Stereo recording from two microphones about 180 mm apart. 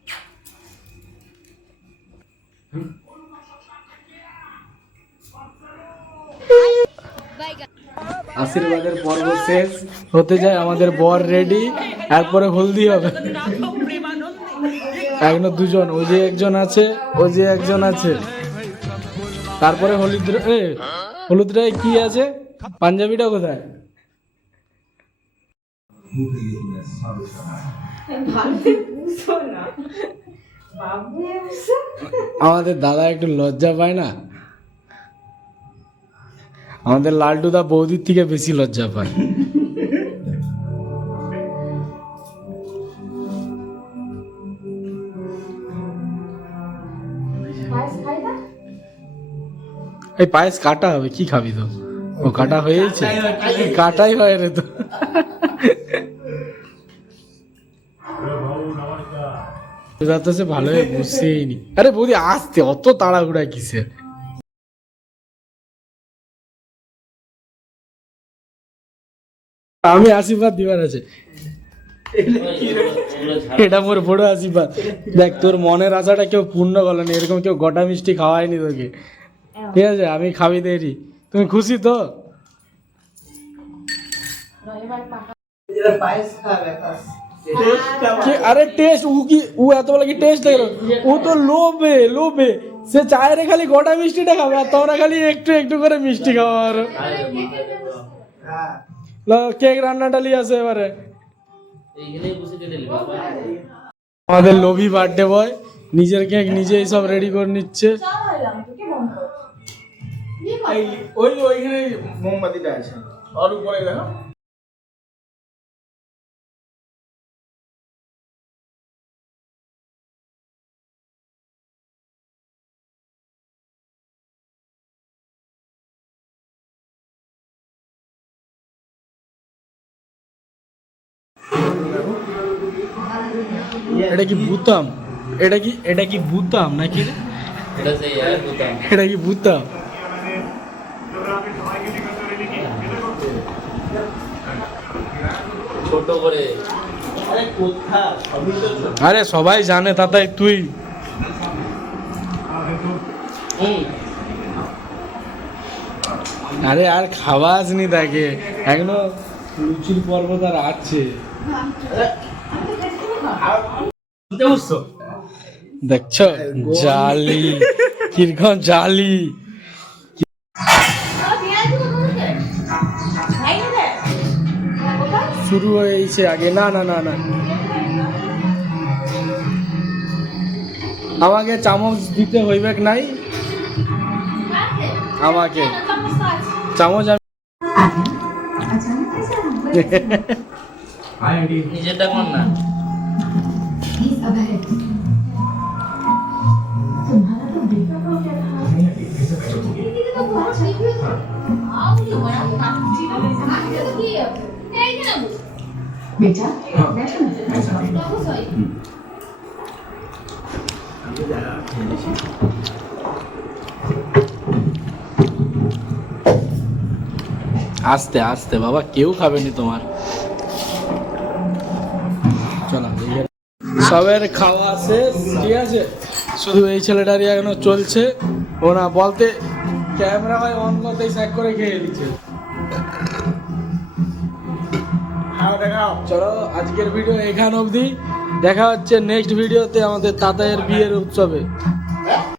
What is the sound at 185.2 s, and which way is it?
Speech, 20° right (ahead or behind).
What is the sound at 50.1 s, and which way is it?
A man's voice, 5° right (ahead or behind).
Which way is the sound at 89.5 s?
5° right (ahead or behind).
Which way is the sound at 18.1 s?
Centre (ahead or behind).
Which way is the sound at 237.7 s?
10° right (ahead or behind).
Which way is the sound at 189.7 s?
5° left (ahead or behind).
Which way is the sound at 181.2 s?
15° right (ahead or behind).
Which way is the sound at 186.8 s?
5° right (ahead or behind).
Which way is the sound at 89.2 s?
20° right (ahead or behind).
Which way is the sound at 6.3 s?
Centre (ahead or behind).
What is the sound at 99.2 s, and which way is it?
A man's voice, 10° right (ahead or behind).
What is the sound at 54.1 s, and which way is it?
A man's voice, 20° right (ahead or behind).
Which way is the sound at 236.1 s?
10° right (ahead or behind).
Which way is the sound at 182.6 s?
15° right (ahead or behind).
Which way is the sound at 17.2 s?
15° left (ahead or behind).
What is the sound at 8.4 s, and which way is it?
Speech, centre (ahead or behind).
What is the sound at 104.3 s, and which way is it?
A man's voice, centre (ahead or behind).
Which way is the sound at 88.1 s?
5° right (ahead or behind).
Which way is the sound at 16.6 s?
25° left (ahead or behind).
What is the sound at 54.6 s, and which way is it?
Chuckle, 10° right (ahead or behind).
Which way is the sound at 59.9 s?
5° right (ahead or behind).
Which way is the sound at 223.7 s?
Centre (ahead or behind).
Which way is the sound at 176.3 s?
15° right (ahead or behind).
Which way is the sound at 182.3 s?
Centre (ahead or behind).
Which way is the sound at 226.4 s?
Centre (ahead or behind).